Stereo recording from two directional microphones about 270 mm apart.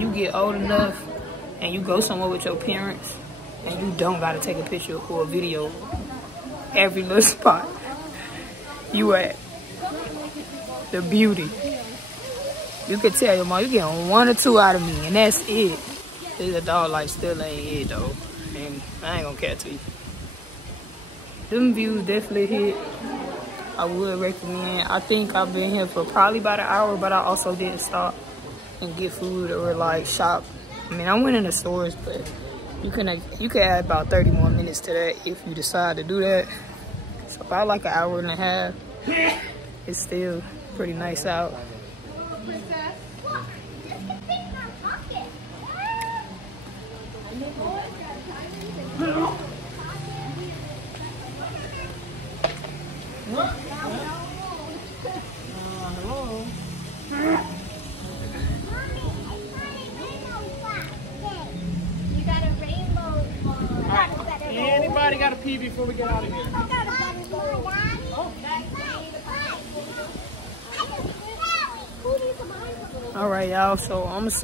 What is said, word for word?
You get old enough and you go somewhere with your parents and you don't gotta take a picture or a video every little spot you at. The beauty. You can tell your mom you getting one or two out of me and that's it. This adult life still ain't it though. And I ain't gonna care to you. Them views definitely hit. I would recommend. I think I've been here for probably about an hour, but I also didn't stop and get food or like shop. I mean, I went in the stores, but you can you can add about thirty more minutes to that if you decide to do that. It's about like an hour and a half. It's still pretty nice out. Anybody got a pee before we get out of here? All right, y'all. So I'm gonna see.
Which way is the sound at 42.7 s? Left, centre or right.
Right.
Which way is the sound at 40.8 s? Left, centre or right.
Centre.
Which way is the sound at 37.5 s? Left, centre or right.
Centre.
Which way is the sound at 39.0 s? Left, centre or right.
Right.